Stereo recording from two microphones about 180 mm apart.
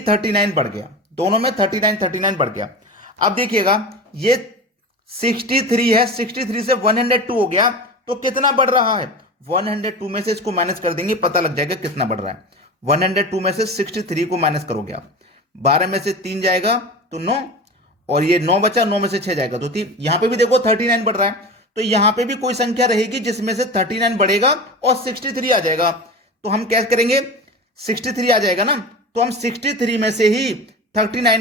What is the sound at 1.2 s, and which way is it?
Speech, 30° right (ahead or behind).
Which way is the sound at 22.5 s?
65° right (ahead or behind).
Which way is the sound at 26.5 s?
35° right (ahead or behind).